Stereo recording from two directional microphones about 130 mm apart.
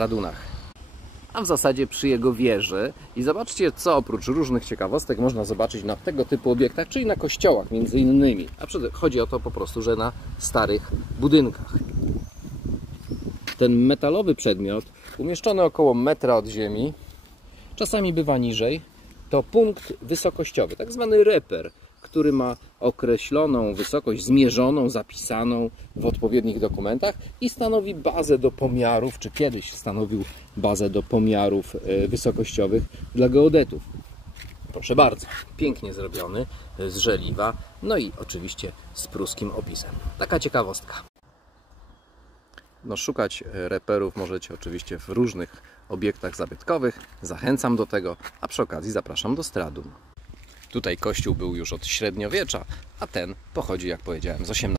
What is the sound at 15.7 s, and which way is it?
Speech, 35° left (ahead or behind).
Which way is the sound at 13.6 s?
55° left (ahead or behind).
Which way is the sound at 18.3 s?
55° left (ahead or behind).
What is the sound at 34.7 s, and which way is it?
Speech, 60° left (ahead or behind).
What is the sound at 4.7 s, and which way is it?
Speech, 20° left (ahead or behind).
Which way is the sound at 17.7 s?
50° left (ahead or behind).